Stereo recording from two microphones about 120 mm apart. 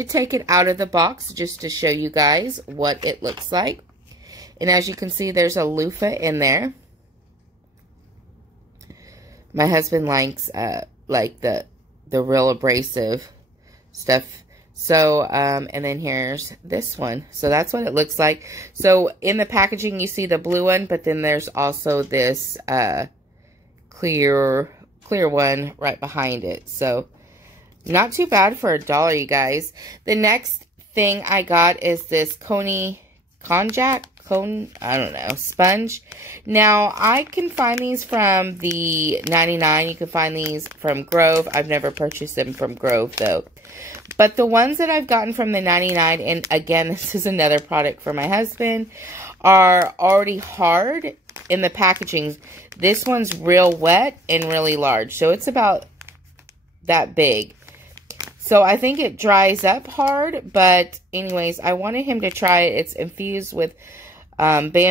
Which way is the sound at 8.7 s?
30° right (ahead or behind).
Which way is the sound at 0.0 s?
25° right (ahead or behind).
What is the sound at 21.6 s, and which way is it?
Speech, 25° right (ahead or behind).